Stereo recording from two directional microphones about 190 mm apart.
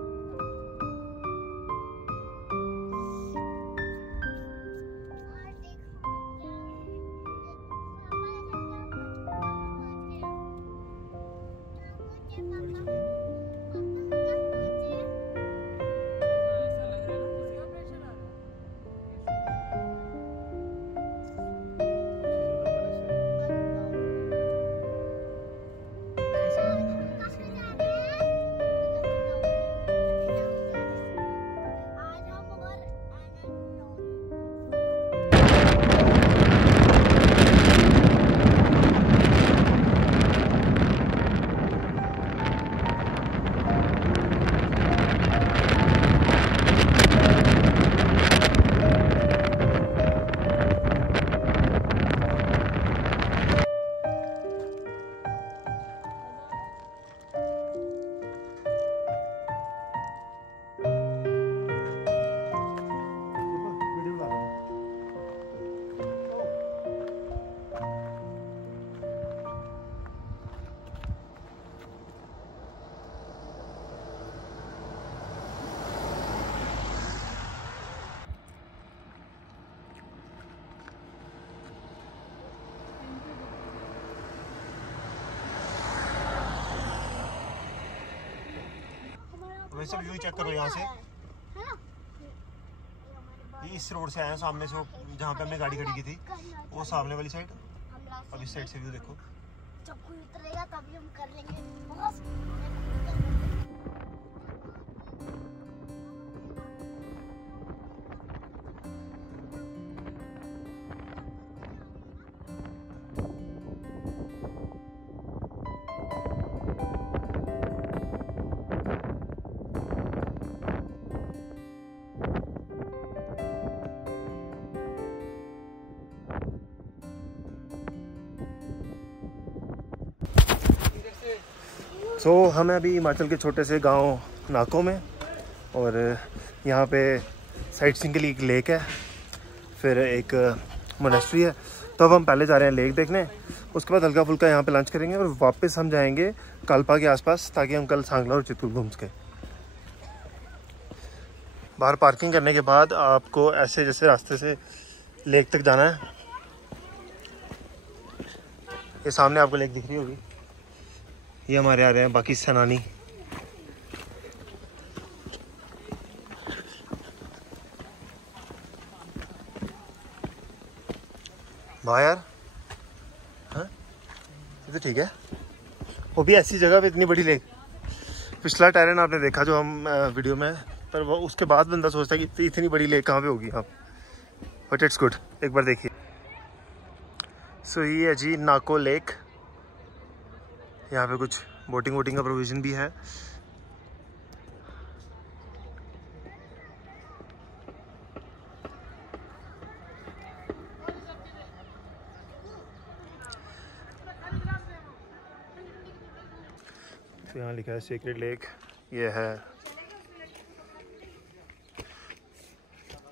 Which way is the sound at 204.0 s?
10° left (ahead or behind).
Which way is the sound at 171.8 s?
20° right (ahead or behind).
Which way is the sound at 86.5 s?
30° right (ahead or behind).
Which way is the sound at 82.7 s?
45° left (ahead or behind).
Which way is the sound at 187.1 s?
15° right (ahead or behind).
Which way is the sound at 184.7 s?
20° right (ahead or behind).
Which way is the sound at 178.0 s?
30° right (ahead or behind).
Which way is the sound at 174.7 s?
30° right (ahead or behind).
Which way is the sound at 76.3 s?
35° left (ahead or behind).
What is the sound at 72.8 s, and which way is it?
Vehicle, 20° left (ahead or behind).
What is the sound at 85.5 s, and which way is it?
Vehicle, 20° left (ahead or behind).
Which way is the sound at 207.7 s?
Centre (ahead or behind).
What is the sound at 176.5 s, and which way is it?
Speech, 35° right (ahead or behind).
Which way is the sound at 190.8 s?
15° right (ahead or behind).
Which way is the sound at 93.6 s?
15° left (ahead or behind).